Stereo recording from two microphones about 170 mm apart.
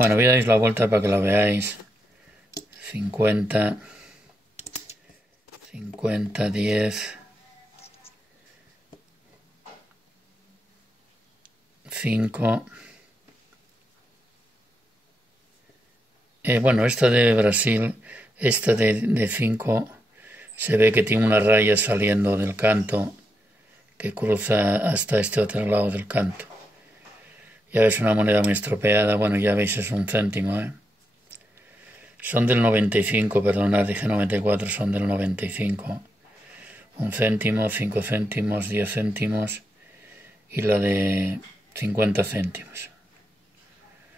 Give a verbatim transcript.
Bueno, voy a dar la vuelta para que la veáis. cincuenta, cincuenta, diez, cinco. Eh, bueno, esta de Brasil, esta de cinco, se ve que tiene una raya saliendo del canto que cruza hasta este otro lado del canto. Ya ves, una moneda muy estropeada. Bueno, ya veis, es un céntimo, ¿eh? Son del noventa y cinco, perdonad, dije noventa y cuatro, son del noventa y cinco. Un céntimo, cinco céntimos, diez céntimos y la de cincuenta céntimos.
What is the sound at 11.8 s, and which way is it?
Speech, 5° right (ahead or behind).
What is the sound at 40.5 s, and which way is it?
Speech, 15° right (ahead or behind).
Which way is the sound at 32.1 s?
10° right (ahead or behind).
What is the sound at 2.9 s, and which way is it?
Speech, 10° right (ahead or behind).